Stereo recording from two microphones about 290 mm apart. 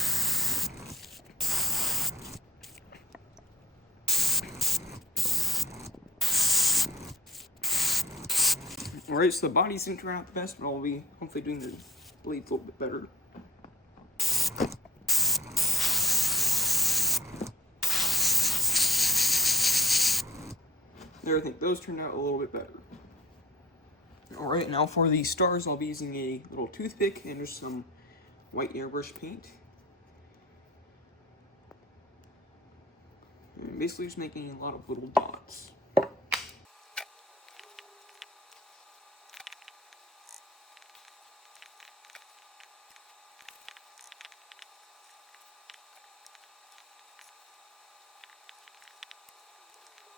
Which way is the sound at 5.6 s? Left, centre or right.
Centre.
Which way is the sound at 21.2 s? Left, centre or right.
Left.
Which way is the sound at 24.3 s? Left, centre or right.
Centre.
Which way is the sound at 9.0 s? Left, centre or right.
Left.